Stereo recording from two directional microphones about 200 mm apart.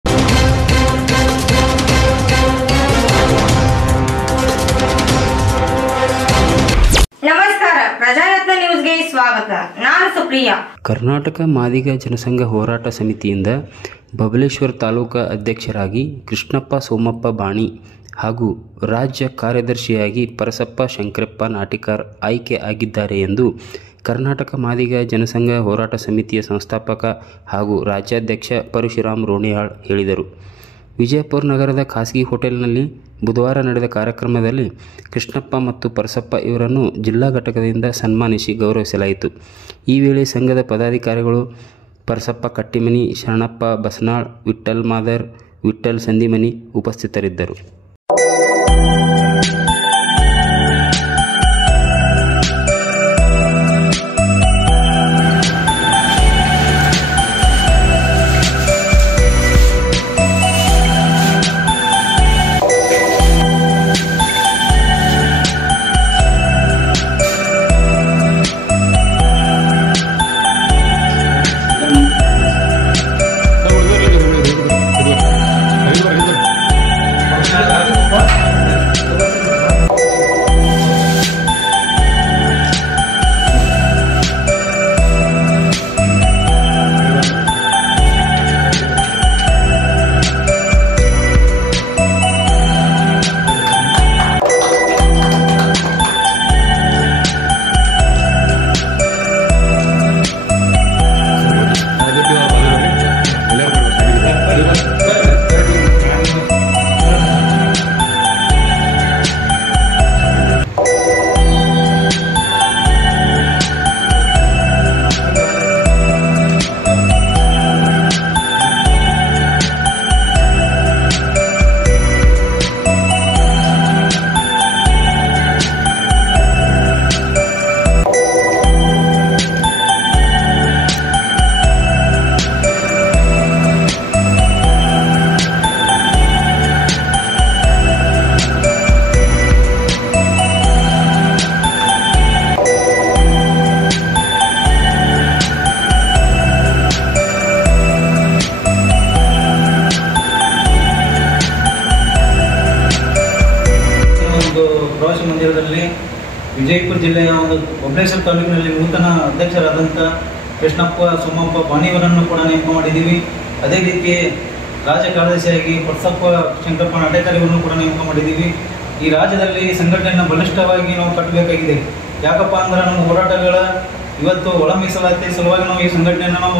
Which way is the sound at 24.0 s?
20° right (ahead or behind).